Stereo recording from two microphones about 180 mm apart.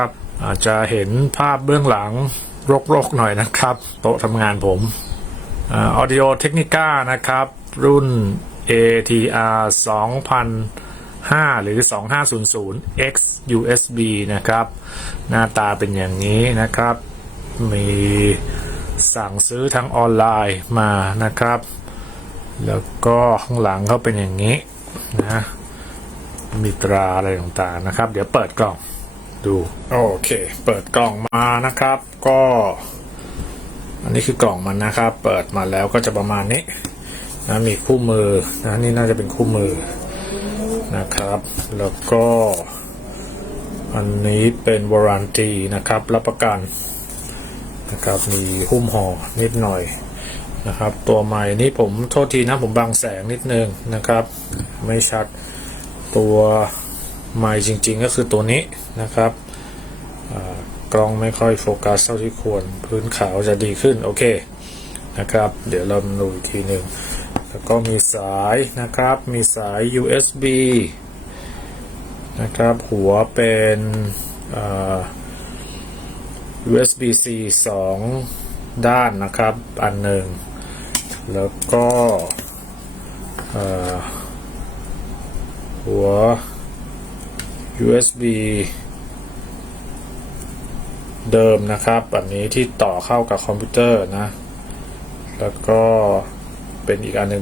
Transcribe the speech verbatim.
ครับอาจจะเห็นภาพเบื้องหลังรกๆหน่อยนะครับโต๊ะทำงานผมAudio Technica นะครับรุ่น เอ ที อาร์ สองพันห้า หรือ สองพันห้าร้อย เอ็กซ์ ยู เอส บี นะครับหน้าตาเป็นอย่างนี้นะครับมีสั่งซื้อทางออนไลน์มานะครับแล้วก็ข้างหลังเขาเป็นอย่างนี้นะมีตราอะไรต่างๆนะครับเดี๋ยวเปิดกล่องดูโอเคเปิดกล่องมานะครับก็อันนี้คือกล่องมันนะครับเปิดมาแล้วก็จะประมาณนี้นะมีคู่มือนะนี่น่าจะเป็นคู่มือนะครับแล้วก็อันนี้เป็น warranty นะครับรับประกันนะครับมีหุ้มห่อนิดหน่อยนะครับตัวใหม่นี้ผมโทษทีนะผมบังแสงนิดนึงนะครับไม่ชัดตัวใหม่จริงๆก็คือตัวนี้นะครับกล้องไม่ค่อยโฟกัสเท่าที่ควรพื้นขาวจะดีขึ้นโอเคนะครับเดี๋ยวเราดูอีกทีหนึ่งแล้วก็มีสายนะครับมีสาย ยู เอส บี นะครับหัวเป็น ยู เอส บี ซี สองด้านนะครับอันหนึ่งแล้วก็หัว ยู เอส บี เดิมนะครับอันนี้ที่ต่อเข้ากับคอมพิวเตอร์นะแล้วก็เป็นอีกอันหนึ่ง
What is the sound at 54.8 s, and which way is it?
Speech, 15° left (ahead or behind).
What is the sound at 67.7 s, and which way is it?
Speech, 15° left (ahead or behind).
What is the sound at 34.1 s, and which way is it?
Speech, centre (ahead or behind).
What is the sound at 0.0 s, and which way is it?
Speech, 5° right (ahead or behind).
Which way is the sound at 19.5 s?
5° right (ahead or behind).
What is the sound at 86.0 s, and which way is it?
Speech, 5° left (ahead or behind).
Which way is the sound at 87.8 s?
5° left (ahead or behind).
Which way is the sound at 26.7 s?
5° right (ahead or behind).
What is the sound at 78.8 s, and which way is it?
Speech, 5° left (ahead or behind).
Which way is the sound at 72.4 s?
5° left (ahead or behind).